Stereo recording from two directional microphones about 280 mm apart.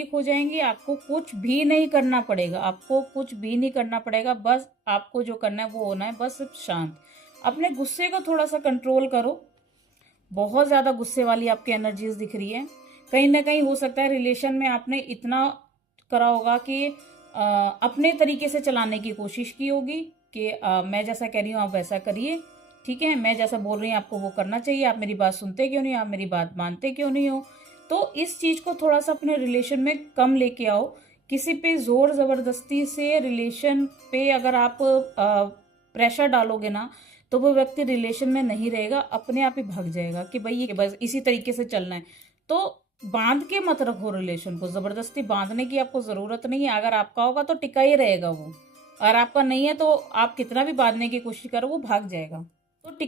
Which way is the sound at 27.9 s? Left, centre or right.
Right.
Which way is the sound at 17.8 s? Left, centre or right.
Right.